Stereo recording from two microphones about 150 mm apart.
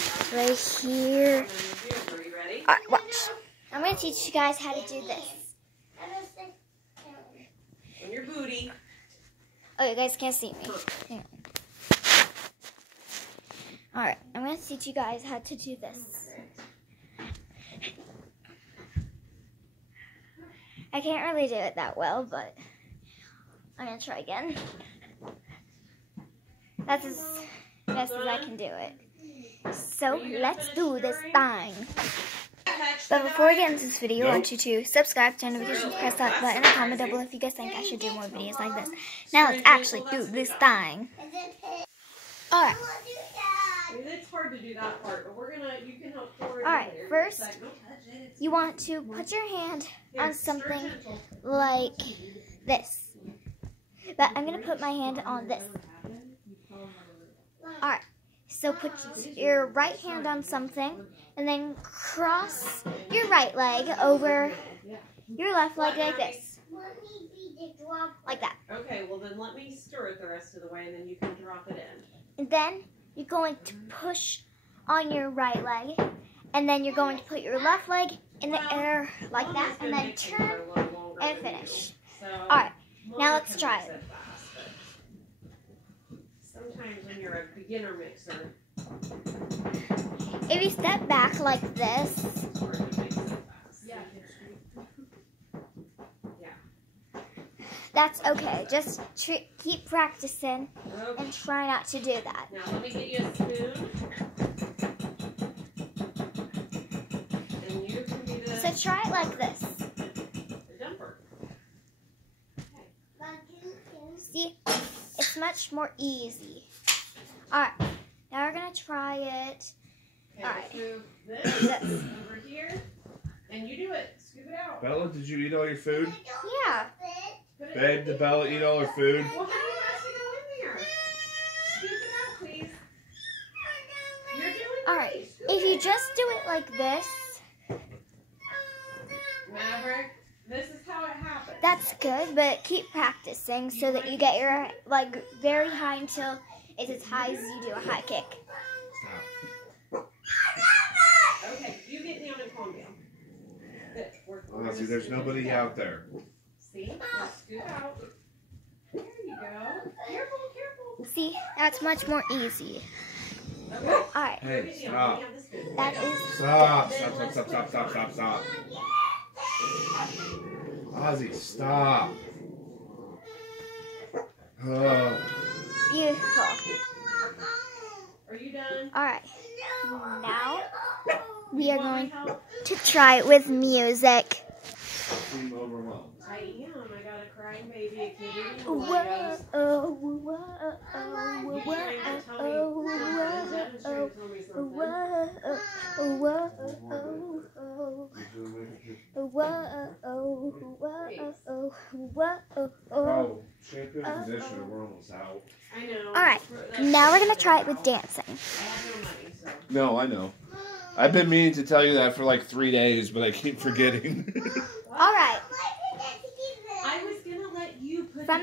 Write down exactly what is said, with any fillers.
right here. All right, watch. I'm going to teach you guys how to do this. In your booty. Oh, you guys can't see me. Hang on. All right, I'm going to teach you guys how to do this. I can't really do it that well, but I'm going to try again. That's as best as I can do it. So, let's do this thing. But before we get into this video, I want you to subscribe, turn notifications, press that button, and comment down below if you guys think I should do more videos like this. Now, let's actually do this thing. Alright. It's hard to do that part, but we're gonna, you can help forward. Alright, first, you want to put your hand on something like this. But I'm going to put my hand on this. Alright, so put your right hand on something, and then cross your right leg over your left leg like this. Like that. Okay, well then let me stir it the rest of the way, and then you can drop it in. And then you're going to push on your right leg, and then you're going to put your left leg in the air like that, and then turn and finish. Alright, now let's try it. Sometimes when you're a beginner mixer, if you step back like this, that's okay. Just treat, keep practicing okay. and try not to do that. Now let me get you a spoon. And you can do this. So try it like this. A dumper. Okay. See, it's much more easy. Alright, now we're going to try it. Okay, Alright. Move this, this over here. And you do it. Scoop it out. Bella, did you eat all your food? Yeah. Babe, did Bella eat all her food? Well, how do you guys go in there? Scoop it out, please. You're doing Alright, great. If you just do it like this. Maverick, this is how it happens. That's good, but keep practicing so that you get your leg very high until it's as high as you do a high kick. Okay, you get down and calm down. Good. We're, we're oh, see, there's nobody down. out there. See? Scoot out. There you go. Careful, careful. See? That's much more easy. Okay. Alright. Hey, stop. That is... Stop. Stop, stop, stop, stop, stop, stop, stop. Ozzy, stop. Oh. Beautiful. Are you done? Alright. Now, we are going to try it with music. I'm overwhelmed. I am. I got a crying baby, a kid. Whoa, whoa, whoa, whoa, whoa, Oh, shampoo and conditioner, we're almost out. I know. Alright, now we're going to try it with dancing. No, I know. I've been meaning to tell you that for like three days, but I keep forgetting. Alright.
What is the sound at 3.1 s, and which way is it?
Speech, 20° left (ahead or behind).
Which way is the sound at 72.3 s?
15° left (ahead or behind).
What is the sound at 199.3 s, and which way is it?
Child singing, 20° left (ahead or behind).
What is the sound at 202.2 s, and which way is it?
A child's voice, 15° left (ahead or behind).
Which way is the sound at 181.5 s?
25° left (ahead or behind).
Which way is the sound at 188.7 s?
10° left (ahead or behind).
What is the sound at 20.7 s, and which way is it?
A woman's voice, 10° left (ahead or behind).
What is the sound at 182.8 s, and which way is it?
Speech, 15° left (ahead or behind).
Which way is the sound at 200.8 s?
15° left (ahead or behind).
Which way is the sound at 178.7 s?
20° left (ahead or behind).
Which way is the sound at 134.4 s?
25° left (ahead or behind).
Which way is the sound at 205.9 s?
15° left (ahead or behind).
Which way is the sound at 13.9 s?
25° left (ahead or behind).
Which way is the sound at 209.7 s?
25° left (ahead or behind).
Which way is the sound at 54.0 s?
15° left (ahead or behind).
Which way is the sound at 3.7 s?
10° left (ahead or behind).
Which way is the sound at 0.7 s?
15° left (ahead or behind).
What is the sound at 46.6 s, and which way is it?
A child's voice, 15° left (ahead or behind).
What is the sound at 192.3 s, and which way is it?
Speech, 15° left (ahead or behind).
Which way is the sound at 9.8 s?
30° left (ahead or behind).